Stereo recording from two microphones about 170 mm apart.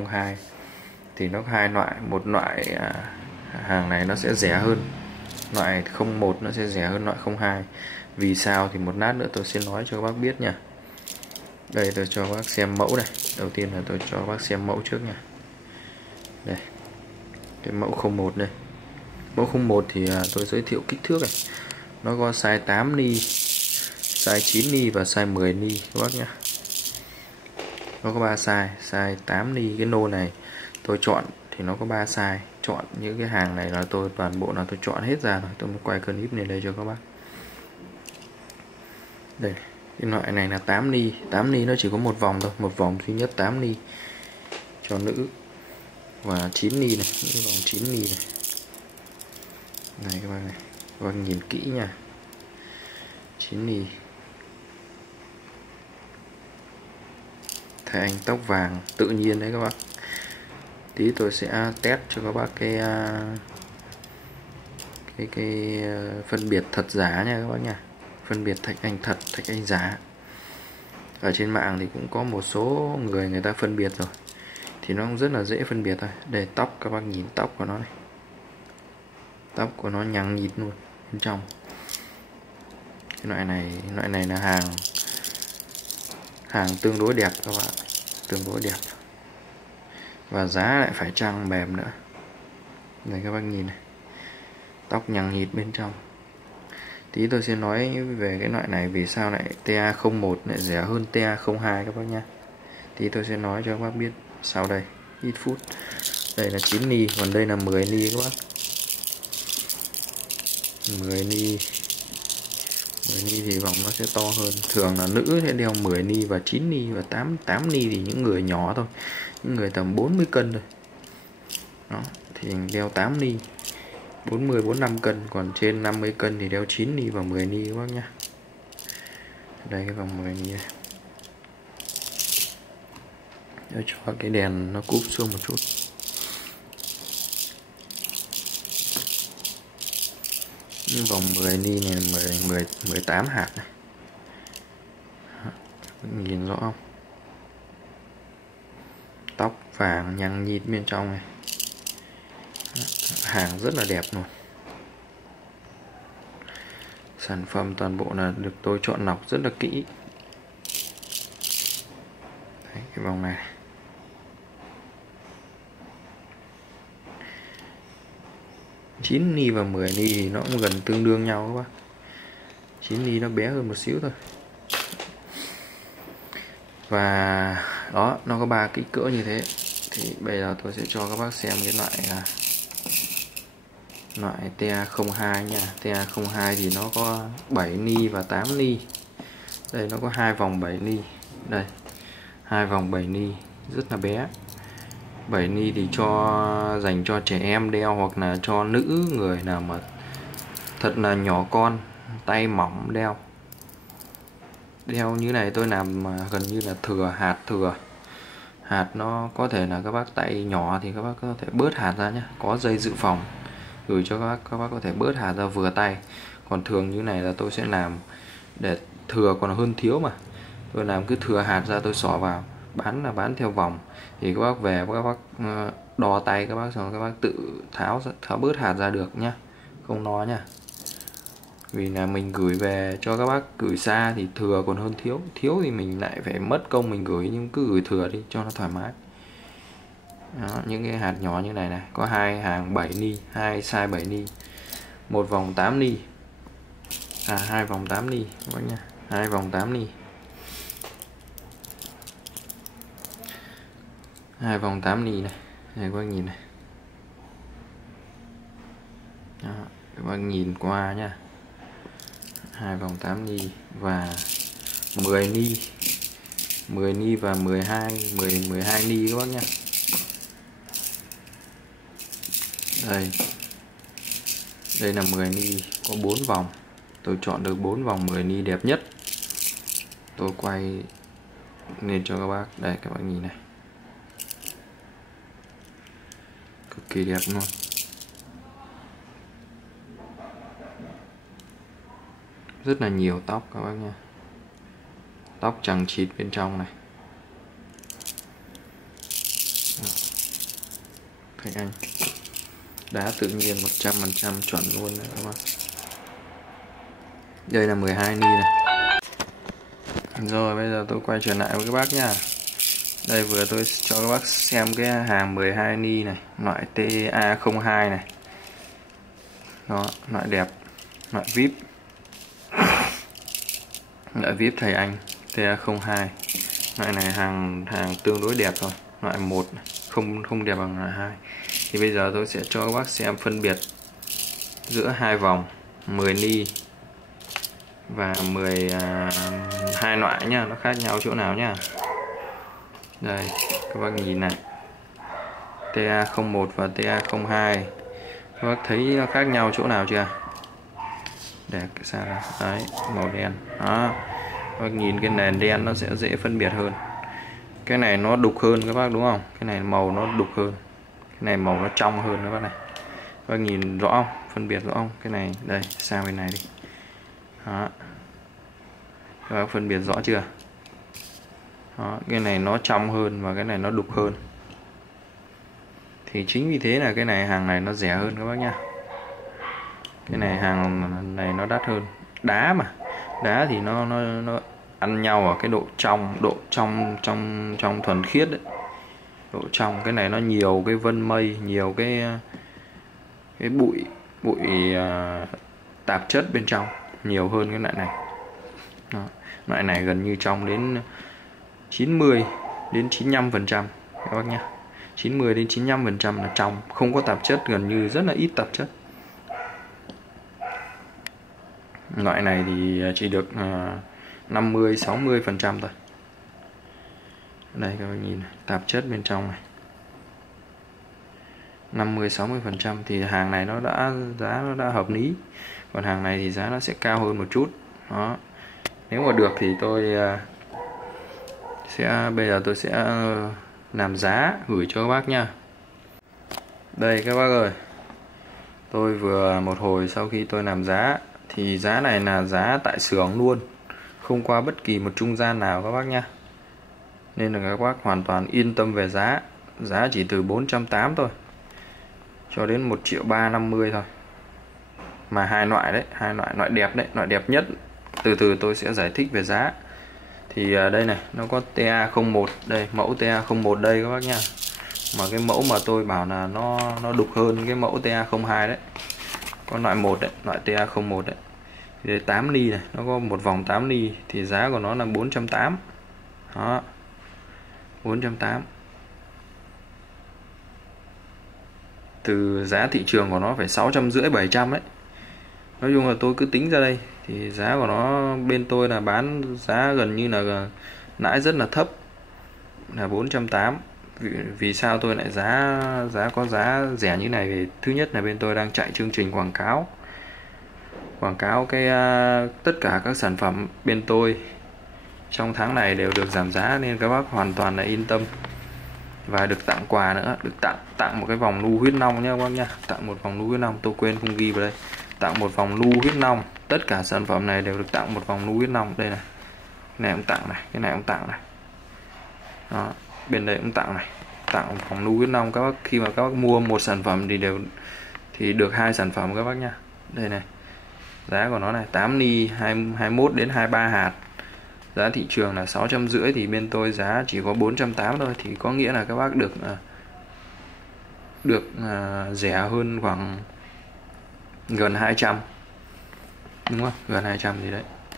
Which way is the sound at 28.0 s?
15° right (ahead or behind).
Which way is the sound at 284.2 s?
Centre (ahead or behind).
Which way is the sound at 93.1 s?
15° right (ahead or behind).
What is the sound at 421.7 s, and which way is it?
Speech, 15° right (ahead or behind).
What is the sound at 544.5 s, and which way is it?
Speech, 15° right (ahead or behind).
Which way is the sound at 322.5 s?
10° right (ahead or behind).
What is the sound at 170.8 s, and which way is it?
Speech, 10° right (ahead or behind).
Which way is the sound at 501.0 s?
15° right (ahead or behind).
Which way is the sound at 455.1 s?
15° right (ahead or behind).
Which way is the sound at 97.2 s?
15° right (ahead or behind).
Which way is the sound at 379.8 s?
10° right (ahead or behind).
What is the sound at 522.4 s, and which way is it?
Speech, 5° right (ahead or behind).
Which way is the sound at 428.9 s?
15° right (ahead or behind).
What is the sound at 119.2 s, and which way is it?
Speech, 10° right (ahead or behind).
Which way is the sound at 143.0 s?
10° right (ahead or behind).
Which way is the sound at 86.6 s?
5° right (ahead or behind).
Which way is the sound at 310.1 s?
15° right (ahead or behind).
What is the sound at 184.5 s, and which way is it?
Speech, 10° right (ahead or behind).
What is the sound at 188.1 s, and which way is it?
Speech, 5° left (ahead or behind).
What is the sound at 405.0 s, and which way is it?
Speech, 10° right (ahead or behind).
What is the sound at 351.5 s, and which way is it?
Speech, 10° right (ahead or behind).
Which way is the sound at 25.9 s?
10° right (ahead or behind).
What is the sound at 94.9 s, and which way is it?
Speech, 15° right (ahead or behind).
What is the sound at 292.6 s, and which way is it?
Speech, centre (ahead or behind).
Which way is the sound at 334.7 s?
15° right (ahead or behind).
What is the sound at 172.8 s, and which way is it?
Speech, 15° right (ahead or behind).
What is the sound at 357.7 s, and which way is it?
Speech, 10° right (ahead or behind).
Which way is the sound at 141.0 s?
5° right (ahead or behind).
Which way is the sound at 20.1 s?
5° right (ahead or behind).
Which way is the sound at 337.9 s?
10° right (ahead or behind).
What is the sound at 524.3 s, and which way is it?
Speech, 10° right (ahead or behind).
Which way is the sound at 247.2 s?
Centre (ahead or behind).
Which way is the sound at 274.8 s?
5° right (ahead or behind).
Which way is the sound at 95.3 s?
15° right (ahead or behind).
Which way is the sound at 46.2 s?
10° right (ahead or behind).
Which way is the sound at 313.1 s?
10° right (ahead or behind).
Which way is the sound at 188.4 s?
15° right (ahead or behind).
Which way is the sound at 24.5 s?
15° right (ahead or behind).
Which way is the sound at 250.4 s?
Centre (ahead or behind).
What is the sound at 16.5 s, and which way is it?
Speech, 15° right (ahead or behind).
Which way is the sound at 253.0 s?
Centre (ahead or behind).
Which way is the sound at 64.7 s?
15° right (ahead or behind).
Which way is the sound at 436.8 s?
15° right (ahead or behind).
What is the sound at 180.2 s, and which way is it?
Speech, 20° right (ahead or behind).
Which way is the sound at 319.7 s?
5° right (ahead or behind).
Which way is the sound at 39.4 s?
15° right (ahead or behind).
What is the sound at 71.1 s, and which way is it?
Speech, 15° right (ahead or behind).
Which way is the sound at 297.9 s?
Centre (ahead or behind).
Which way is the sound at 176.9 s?
15° right (ahead or behind).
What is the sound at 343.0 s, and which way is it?
Speech, 10° right (ahead or behind).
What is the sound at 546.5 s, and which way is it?
Speech, 10° right (ahead or behind).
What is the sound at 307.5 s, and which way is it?
Speech, centre (ahead or behind).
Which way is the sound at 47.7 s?
15° right (ahead or behind).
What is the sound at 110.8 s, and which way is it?
Speech, 10° right (ahead or behind).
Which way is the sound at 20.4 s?
15° right (ahead or behind).